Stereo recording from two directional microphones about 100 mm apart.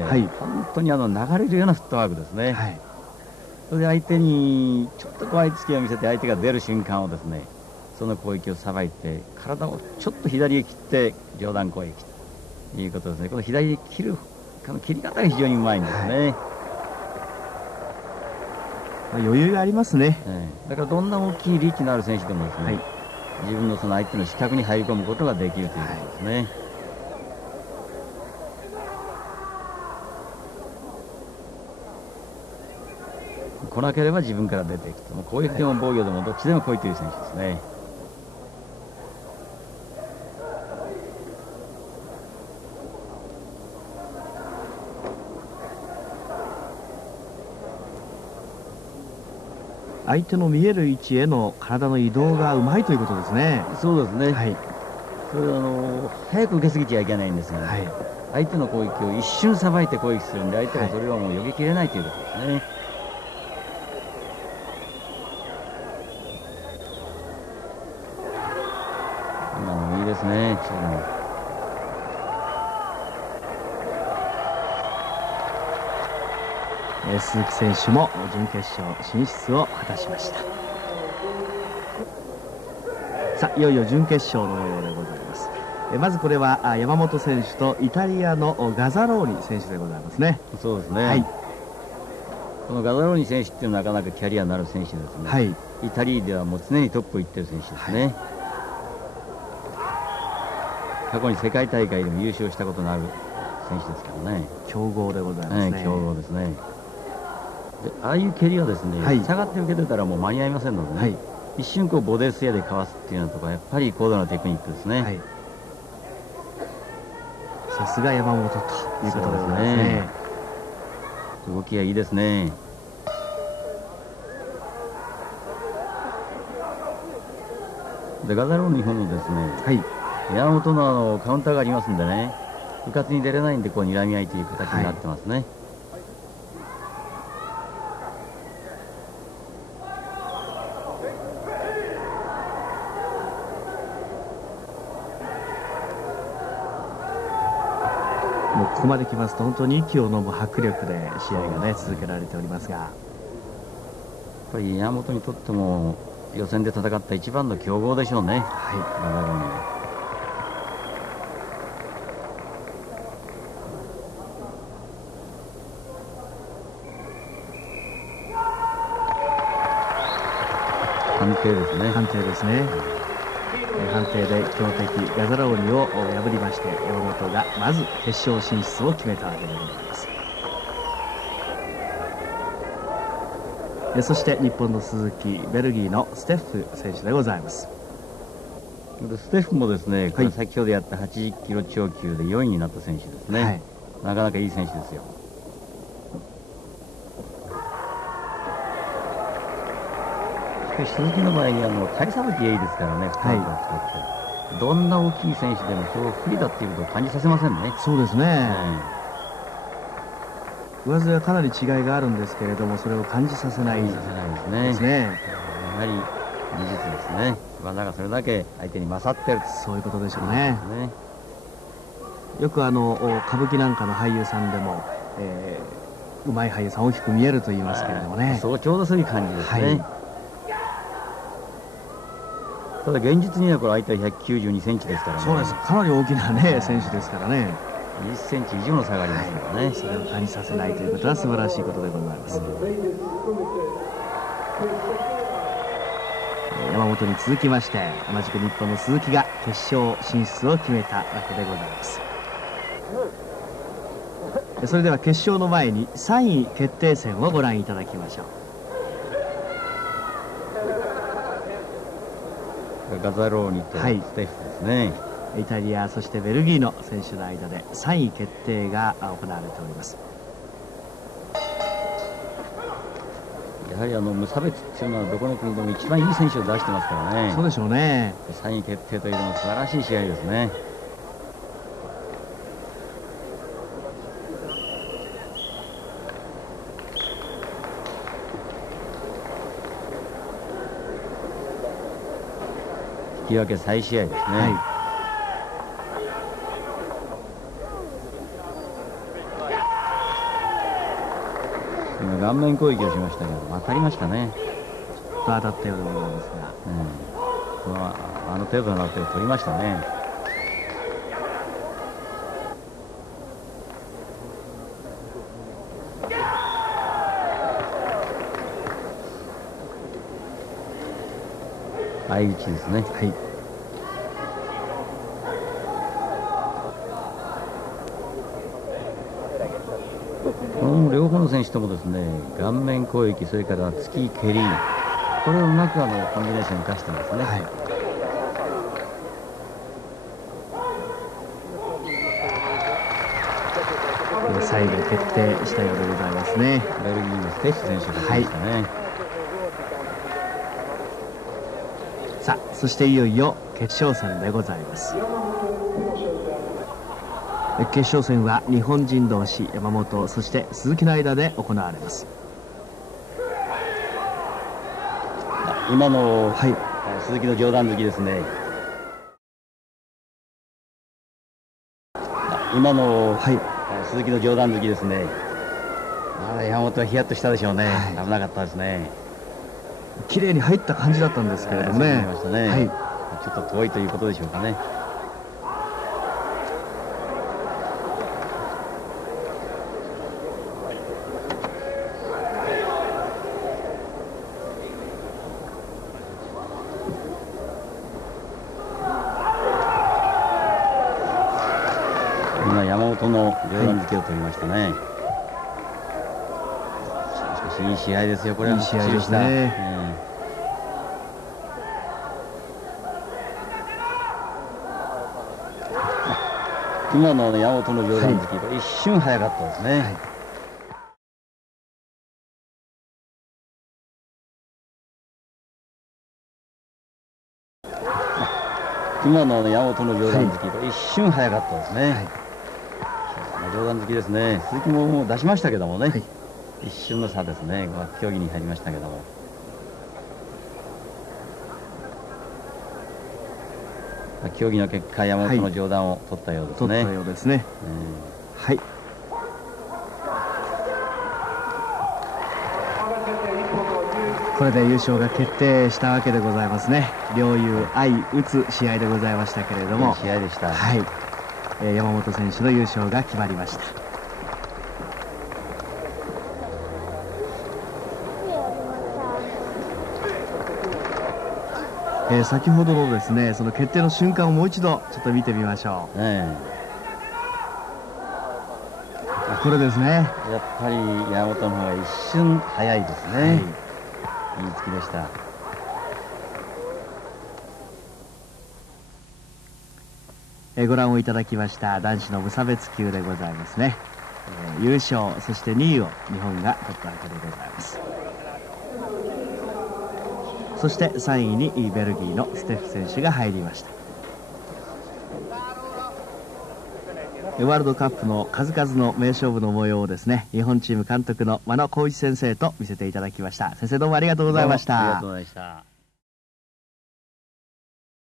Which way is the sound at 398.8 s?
35° right (ahead or behind).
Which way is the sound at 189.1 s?
35° right (ahead or behind).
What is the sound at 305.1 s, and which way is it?
Speech, 35° right (ahead or behind).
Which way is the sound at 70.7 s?
35° right (ahead or behind).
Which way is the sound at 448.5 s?
35° right (ahead or behind).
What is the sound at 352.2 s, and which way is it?
Speech, 35° right (ahead or behind).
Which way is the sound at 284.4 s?
35° right (ahead or behind).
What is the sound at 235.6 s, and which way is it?
Speech, 35° right (ahead or behind).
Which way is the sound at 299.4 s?
35° right (ahead or behind).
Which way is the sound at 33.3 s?
35° right (ahead or behind).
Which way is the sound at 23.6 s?
35° right (ahead or behind).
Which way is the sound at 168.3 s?
35° right (ahead or behind).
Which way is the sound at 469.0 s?
35° right (ahead or behind).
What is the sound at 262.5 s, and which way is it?
Speech, 35° right (ahead or behind).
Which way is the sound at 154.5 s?
35° right (ahead or behind).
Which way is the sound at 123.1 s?
35° right (ahead or behind).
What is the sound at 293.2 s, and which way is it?
Speech, 35° right (ahead or behind).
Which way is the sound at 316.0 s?
35° right (ahead or behind).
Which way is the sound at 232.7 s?
35° right (ahead or behind).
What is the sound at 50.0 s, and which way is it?
Speech, 35° right (ahead or behind).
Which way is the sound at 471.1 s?
35° right (ahead or behind).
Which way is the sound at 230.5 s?
35° right (ahead or behind).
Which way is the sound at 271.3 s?
35° right (ahead or behind).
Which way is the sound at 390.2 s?
35° right (ahead or behind).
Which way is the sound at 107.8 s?
35° right (ahead or behind).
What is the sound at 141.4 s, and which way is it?
Bow-wow, 35° right (ahead or behind).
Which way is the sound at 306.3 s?
35° right (ahead or behind).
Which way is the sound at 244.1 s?
35° right (ahead or behind).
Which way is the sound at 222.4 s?
35° right (ahead or behind).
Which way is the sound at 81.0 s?
35° right (ahead or behind).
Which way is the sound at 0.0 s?
35° right (ahead or behind).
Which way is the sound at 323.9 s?
35° right (ahead or behind).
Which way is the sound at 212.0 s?
35° right (ahead or behind).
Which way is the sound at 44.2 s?
35° right (ahead or behind).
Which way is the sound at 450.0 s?
35° right (ahead or behind).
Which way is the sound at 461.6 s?
35° right (ahead or behind).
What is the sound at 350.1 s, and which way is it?
Run, 35° right (ahead or behind).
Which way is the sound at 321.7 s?
35° right (ahead or behind).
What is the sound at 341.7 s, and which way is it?
Applause, 35° right (ahead or behind).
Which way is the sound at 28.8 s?
35° right (ahead or behind).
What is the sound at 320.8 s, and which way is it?
Vehicle, 35° right (ahead or behind).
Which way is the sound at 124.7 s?
35° right (ahead or behind).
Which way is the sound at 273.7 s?
35° right (ahead or behind).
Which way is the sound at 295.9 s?
35° right (ahead or behind).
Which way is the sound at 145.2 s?
35° right (ahead or behind).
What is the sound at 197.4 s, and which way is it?
Speech, 35° right (ahead or behind).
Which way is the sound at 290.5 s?
35° right (ahead or behind).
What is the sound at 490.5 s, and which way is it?
Speech, 35° right (ahead or behind).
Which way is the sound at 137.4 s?
35° right (ahead or behind).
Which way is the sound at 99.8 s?
35° right (ahead or behind).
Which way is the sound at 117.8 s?
35° right (ahead or behind).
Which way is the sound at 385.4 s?
35° right (ahead or behind).